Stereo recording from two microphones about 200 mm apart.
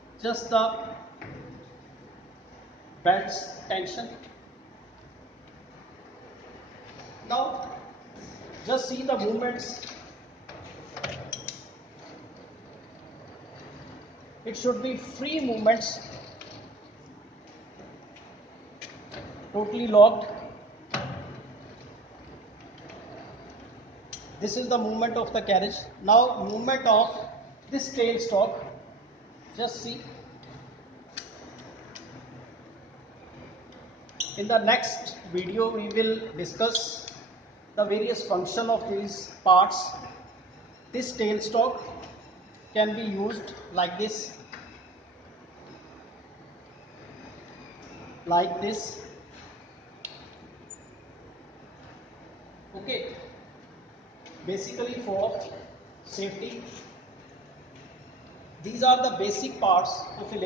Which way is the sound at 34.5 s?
10° left (ahead or behind).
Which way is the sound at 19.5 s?
20° left (ahead or behind).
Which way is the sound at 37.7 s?
15° left (ahead or behind).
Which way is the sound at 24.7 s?
35° left (ahead or behind).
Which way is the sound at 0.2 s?
Centre (ahead or behind).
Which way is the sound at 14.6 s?
25° left (ahead or behind).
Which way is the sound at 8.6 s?
20° left (ahead or behind).